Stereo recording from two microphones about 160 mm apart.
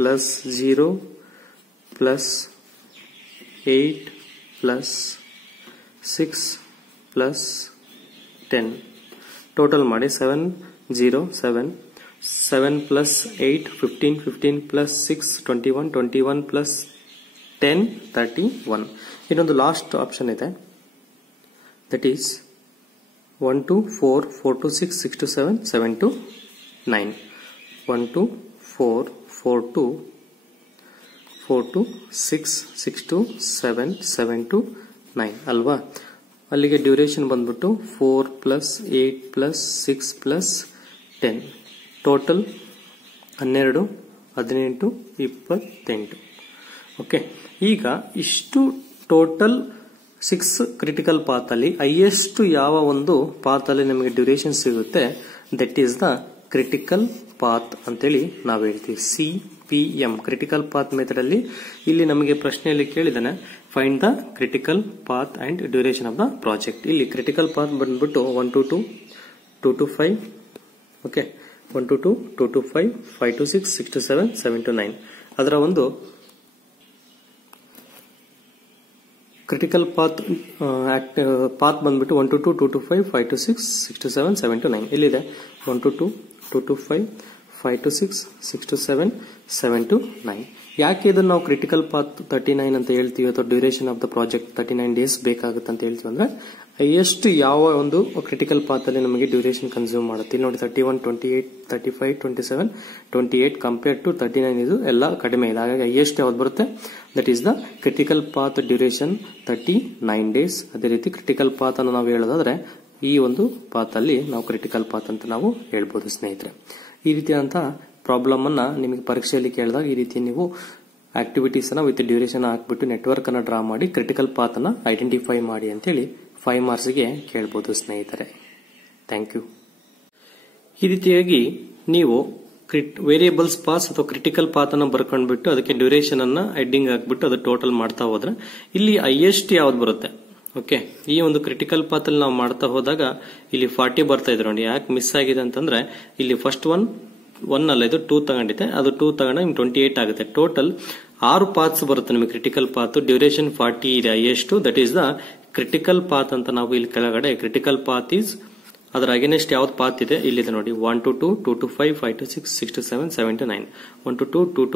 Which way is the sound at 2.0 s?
20° left (ahead or behind).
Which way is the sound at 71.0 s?
20° left (ahead or behind).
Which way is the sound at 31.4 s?
25° left (ahead or behind).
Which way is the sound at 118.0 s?
20° left (ahead or behind).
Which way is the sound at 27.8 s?
25° left (ahead or behind).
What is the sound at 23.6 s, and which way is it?
Speech, 20° left (ahead or behind).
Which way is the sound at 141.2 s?
5° left (ahead or behind).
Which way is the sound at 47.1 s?
10° left (ahead or behind).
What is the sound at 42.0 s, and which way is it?
Speech, 20° left (ahead or behind).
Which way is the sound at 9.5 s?
15° left (ahead or behind).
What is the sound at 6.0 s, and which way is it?
Speech, 20° left (ahead or behind).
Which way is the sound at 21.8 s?
20° left (ahead or behind).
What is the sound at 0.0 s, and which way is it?
Speech, 15° left (ahead or behind).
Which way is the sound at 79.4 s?
20° left (ahead or behind).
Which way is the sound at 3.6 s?
15° left (ahead or behind).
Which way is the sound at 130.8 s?
10° left (ahead or behind).